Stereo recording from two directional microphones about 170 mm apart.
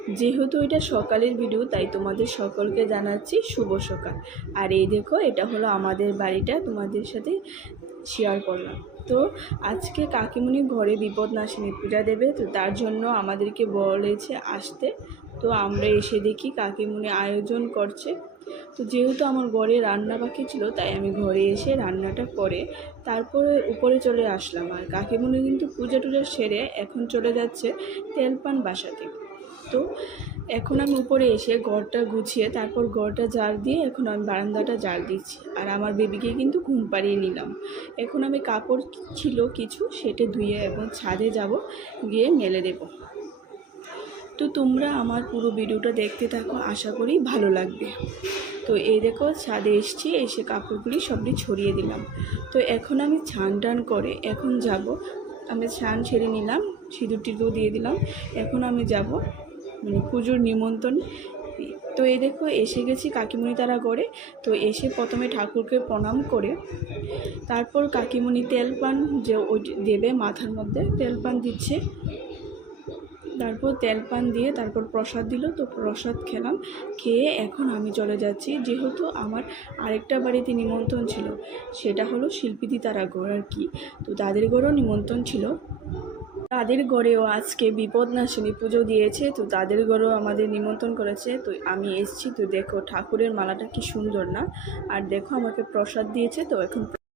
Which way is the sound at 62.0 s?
45° right (ahead or behind).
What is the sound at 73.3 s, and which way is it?
A woman's voice, 45° right (ahead or behind).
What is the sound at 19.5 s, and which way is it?
A woman's voice, 40° right (ahead or behind).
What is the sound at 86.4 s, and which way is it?
Speech, 45° right (ahead or behind).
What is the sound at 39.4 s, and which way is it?
A woman's voice, 45° right (ahead or behind).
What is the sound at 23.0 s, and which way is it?
Speech, 40° right (ahead or behind).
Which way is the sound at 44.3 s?
45° right (ahead or behind).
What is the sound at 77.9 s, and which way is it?
Speech, 40° right (ahead or behind).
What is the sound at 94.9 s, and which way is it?
Speech, 45° right (ahead or behind).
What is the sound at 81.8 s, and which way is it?
Speech, 40° right (ahead or behind).